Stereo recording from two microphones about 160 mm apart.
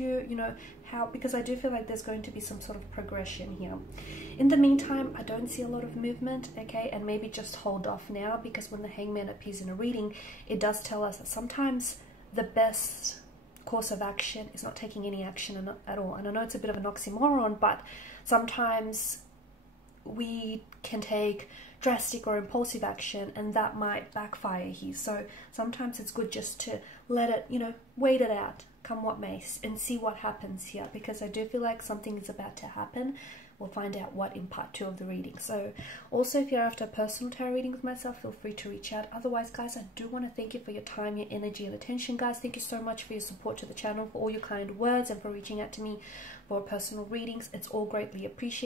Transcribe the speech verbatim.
you, you know, how, because I do feel like there's going to be some sort of progression here. In the meantime, I don't see a lot of movement, okay, and maybe just hold off now, because when the Hangman appears in a reading, it does tell us that sometimes the best course of action is not taking any action at all. And I know it's a bit of an oxymoron, but sometimes we can take drastic or impulsive action and that might backfire here. So sometimes it's good just to let it, you know, wait it out, come what may, and see what happens here, because I do feel like something is about to happen. We'll find out what in part two of the reading. So also, if you're after a personal tarot reading with myself, feel free to reach out. Otherwise, guys, I do want to thank you for your time, your energy, and attention. Guys, thank you so much for your support to the channel, for all your kind words, and for reaching out to me for personal readings. It's all greatly appreciated.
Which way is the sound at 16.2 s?
55° left (ahead or behind).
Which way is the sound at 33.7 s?
50° left (ahead or behind).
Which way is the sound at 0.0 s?
55° left (ahead or behind).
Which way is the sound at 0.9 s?
50° left (ahead or behind).